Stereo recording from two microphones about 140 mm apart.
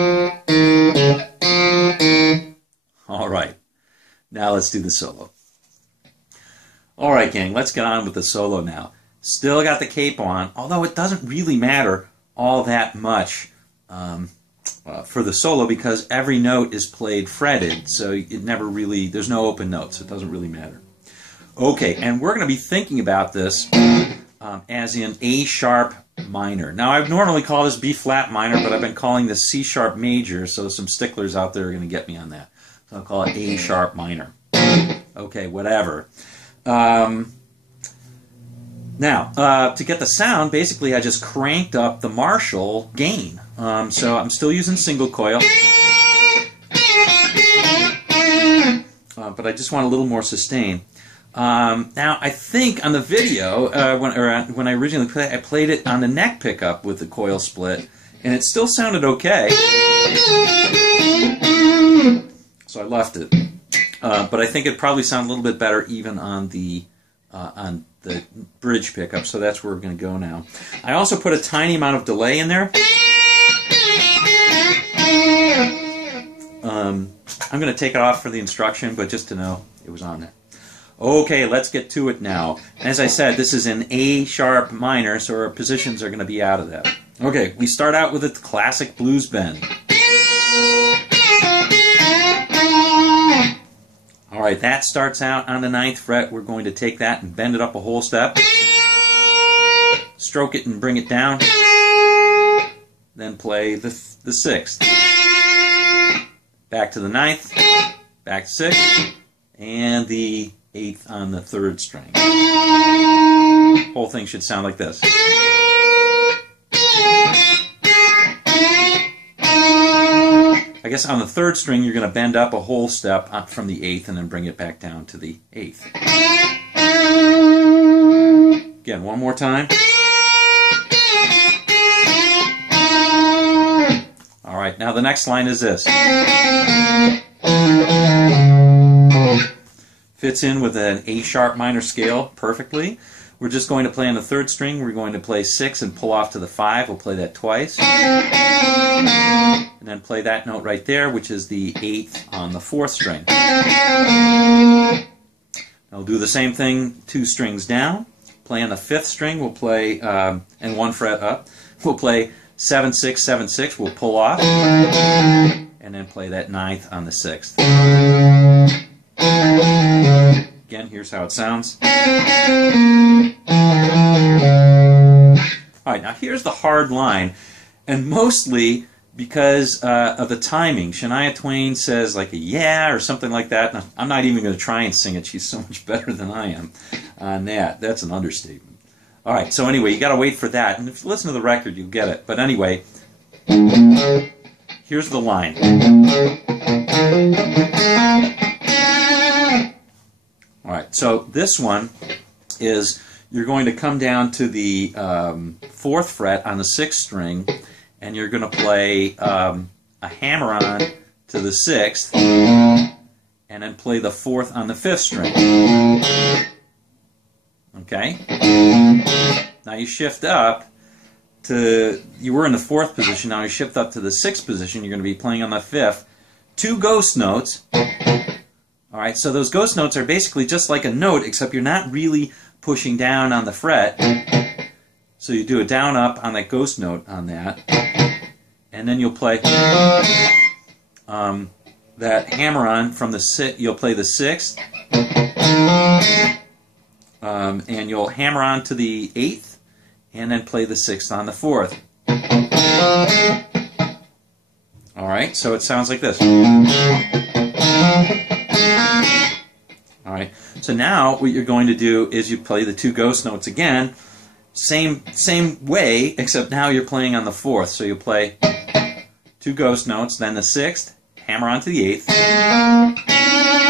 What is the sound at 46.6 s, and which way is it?
Music, 30° left (ahead or behind).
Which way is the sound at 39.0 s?
5° right (ahead or behind).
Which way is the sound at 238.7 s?
10° right (ahead or behind).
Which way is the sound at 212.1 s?
30° left (ahead or behind).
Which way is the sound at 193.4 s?
25° left (ahead or behind).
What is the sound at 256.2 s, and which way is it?
Music, 30° left (ahead or behind).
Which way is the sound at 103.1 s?
10° right (ahead or behind).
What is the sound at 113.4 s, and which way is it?
Guitar, 25° left (ahead or behind).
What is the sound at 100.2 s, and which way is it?
Speech, 10° right (ahead or behind).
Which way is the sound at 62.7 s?
5° right (ahead or behind).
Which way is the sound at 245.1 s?
25° left (ahead or behind).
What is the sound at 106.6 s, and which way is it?
Speech, 10° right (ahead or behind).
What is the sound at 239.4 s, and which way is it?
Music, 25° left (ahead or behind).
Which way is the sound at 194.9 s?
10° right (ahead or behind).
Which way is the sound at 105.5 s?
30° left (ahead or behind).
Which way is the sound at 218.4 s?
30° left (ahead or behind).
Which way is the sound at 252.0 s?
25° left (ahead or behind).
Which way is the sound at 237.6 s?
30° left (ahead or behind).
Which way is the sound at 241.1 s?
10° right (ahead or behind).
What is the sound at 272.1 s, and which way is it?
Music, 30° left (ahead or behind).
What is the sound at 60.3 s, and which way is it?
Music, 25° left (ahead or behind).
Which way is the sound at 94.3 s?
5° right (ahead or behind).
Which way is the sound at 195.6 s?
25° left (ahead or behind).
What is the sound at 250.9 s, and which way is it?
Speech, 10° right (ahead or behind).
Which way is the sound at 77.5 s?
5° right (ahead or behind).